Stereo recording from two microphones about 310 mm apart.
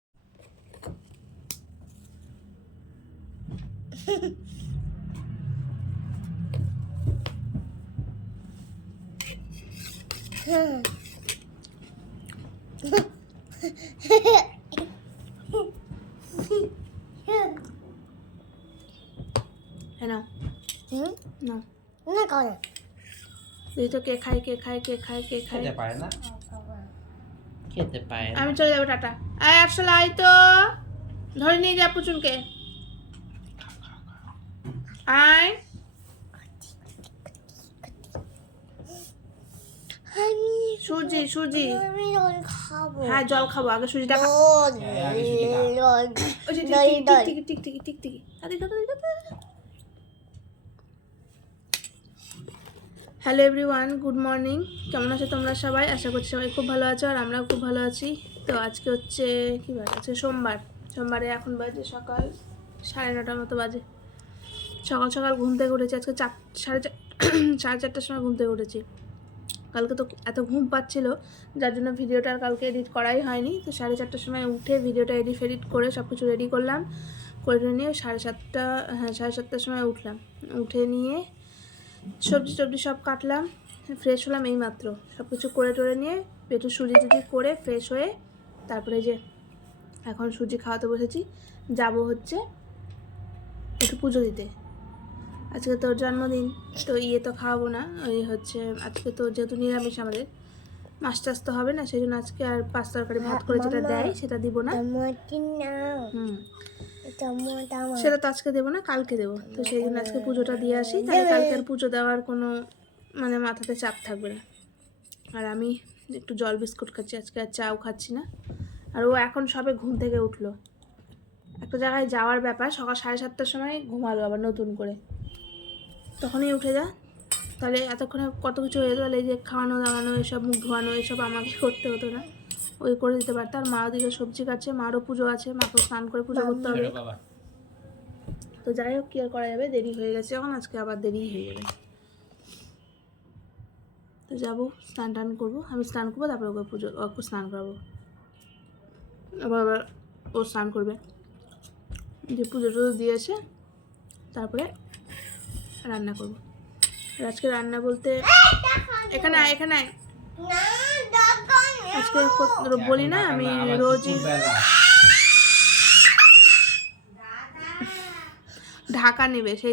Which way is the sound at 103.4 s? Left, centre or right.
Centre.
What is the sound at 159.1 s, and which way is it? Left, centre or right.
A woman's voice, centre.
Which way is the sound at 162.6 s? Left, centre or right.
Centre.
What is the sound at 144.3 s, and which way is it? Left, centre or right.
A woman's voice, centre.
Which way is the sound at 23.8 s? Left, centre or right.
Centre.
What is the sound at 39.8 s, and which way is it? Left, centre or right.
Speech, centre.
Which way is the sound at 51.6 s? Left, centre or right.
Centre.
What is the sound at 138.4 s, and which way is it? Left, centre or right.
A woman's voice, centre.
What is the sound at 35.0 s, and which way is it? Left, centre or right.
A woman's voice, centre.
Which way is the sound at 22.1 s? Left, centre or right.
Centre.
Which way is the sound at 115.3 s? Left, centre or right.
Centre.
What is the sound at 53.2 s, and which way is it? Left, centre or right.
A woman's voice, centre.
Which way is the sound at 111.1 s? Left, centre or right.
Centre.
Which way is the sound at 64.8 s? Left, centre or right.
Centre.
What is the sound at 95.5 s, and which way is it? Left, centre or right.
A woman's voice, centre.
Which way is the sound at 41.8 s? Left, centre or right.
Centre.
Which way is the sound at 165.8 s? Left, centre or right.
Centre.